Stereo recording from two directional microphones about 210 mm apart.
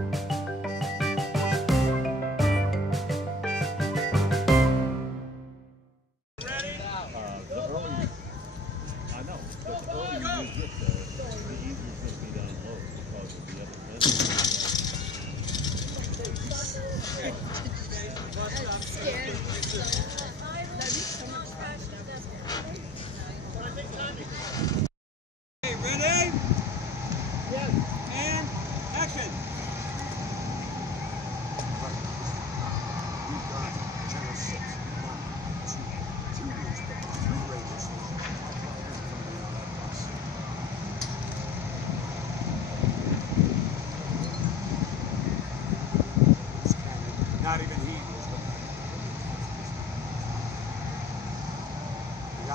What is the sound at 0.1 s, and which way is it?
Music, centre (ahead or behind).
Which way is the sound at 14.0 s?
25° left (ahead or behind).